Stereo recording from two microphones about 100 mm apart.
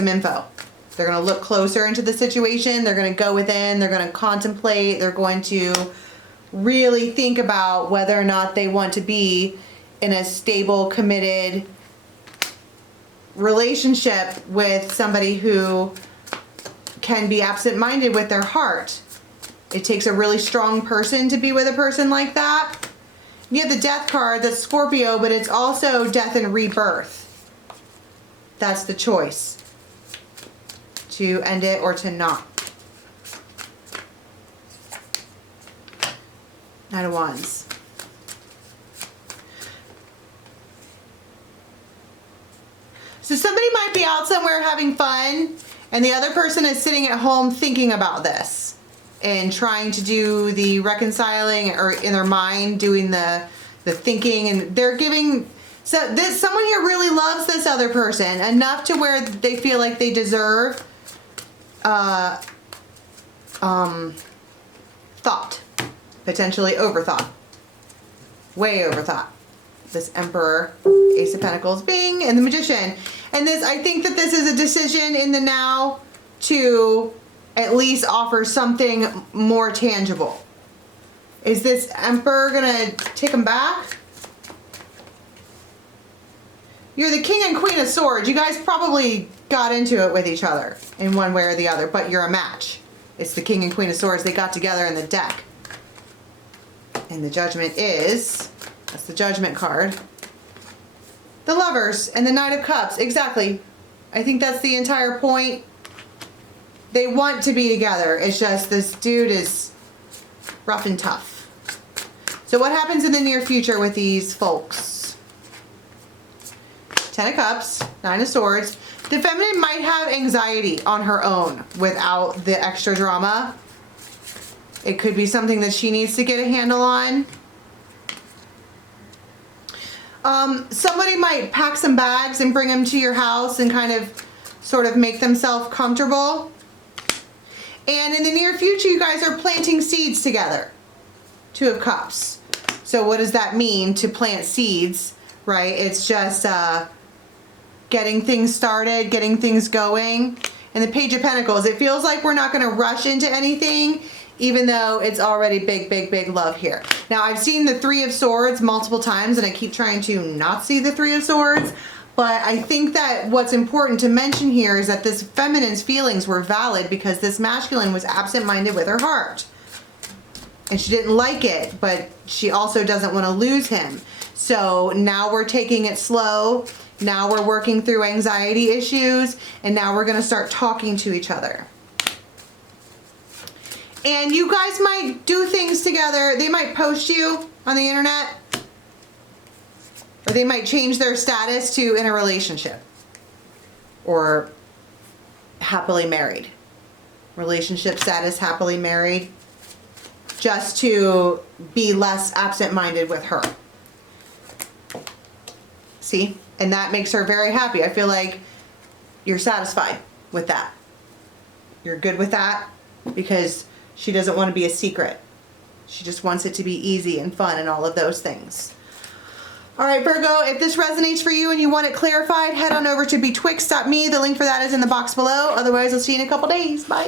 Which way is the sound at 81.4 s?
35° right (ahead or behind).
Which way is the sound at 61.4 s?
35° right (ahead or behind).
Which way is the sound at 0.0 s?
35° right (ahead or behind).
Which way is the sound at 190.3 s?
35° right (ahead or behind).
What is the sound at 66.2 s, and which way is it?
A woman's voice, 35° right (ahead or behind).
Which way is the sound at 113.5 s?
40° right (ahead or behind).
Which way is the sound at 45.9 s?
35° right (ahead or behind).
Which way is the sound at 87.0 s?
35° right (ahead or behind).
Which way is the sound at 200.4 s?
40° right (ahead or behind).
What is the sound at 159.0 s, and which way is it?
A woman's voice, 40° right (ahead or behind).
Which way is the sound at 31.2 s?
35° right (ahead or behind).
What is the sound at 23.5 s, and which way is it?
Speech, 40° right (ahead or behind).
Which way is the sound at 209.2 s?
45° right (ahead or behind).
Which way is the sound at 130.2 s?
35° right (ahead or behind).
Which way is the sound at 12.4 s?
Centre (ahead or behind).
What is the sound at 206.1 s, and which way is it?
A woman's voice, 35° right (ahead or behind).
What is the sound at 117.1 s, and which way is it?
Speech, 35° right (ahead or behind).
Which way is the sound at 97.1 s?
35° right (ahead or behind).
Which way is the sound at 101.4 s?
35° right (ahead or behind).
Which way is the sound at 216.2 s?
45° right (ahead or behind).